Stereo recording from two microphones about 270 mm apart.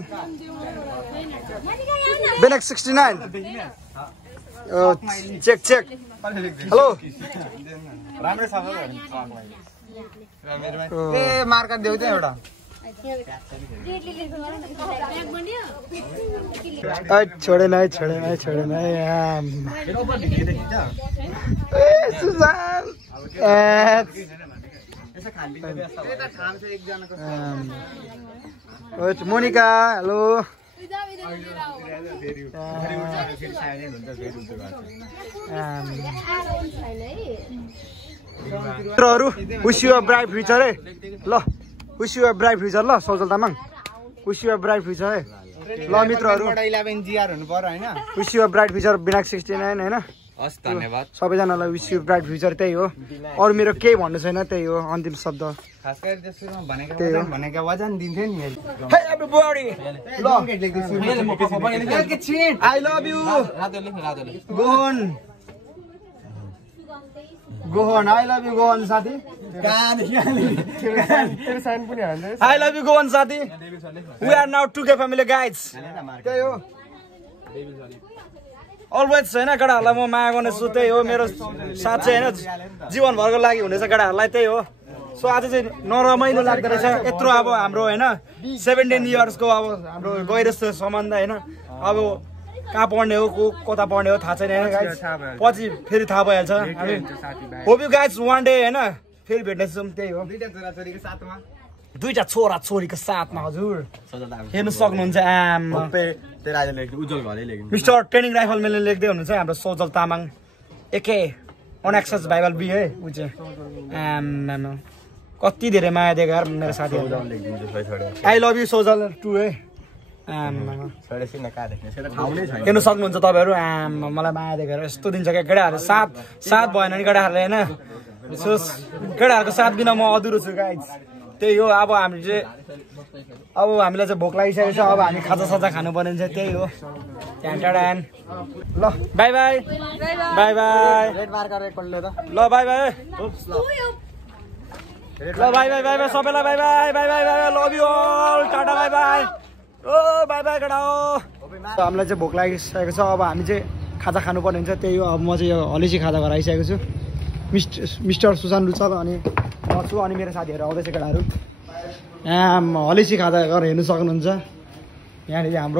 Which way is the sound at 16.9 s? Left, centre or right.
Centre.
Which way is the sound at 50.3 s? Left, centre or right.
Right.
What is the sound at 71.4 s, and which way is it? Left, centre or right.
A man's voice, centre.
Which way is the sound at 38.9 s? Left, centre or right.
Centre.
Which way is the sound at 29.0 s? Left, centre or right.
Centre.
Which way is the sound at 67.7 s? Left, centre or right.
Centre.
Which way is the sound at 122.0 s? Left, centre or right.
Centre.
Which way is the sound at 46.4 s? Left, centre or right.
Right.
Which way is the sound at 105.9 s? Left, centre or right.
Centre.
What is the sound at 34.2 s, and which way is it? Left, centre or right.
Speech, centre.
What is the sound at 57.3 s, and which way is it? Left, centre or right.
A man's voice, right.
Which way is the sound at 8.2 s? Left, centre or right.
Right.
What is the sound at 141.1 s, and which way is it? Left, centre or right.
Speech, left.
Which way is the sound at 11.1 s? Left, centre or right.
Right.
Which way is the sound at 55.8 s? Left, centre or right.
Right.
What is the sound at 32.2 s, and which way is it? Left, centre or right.
Speech, centre.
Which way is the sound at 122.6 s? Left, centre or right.
Centre.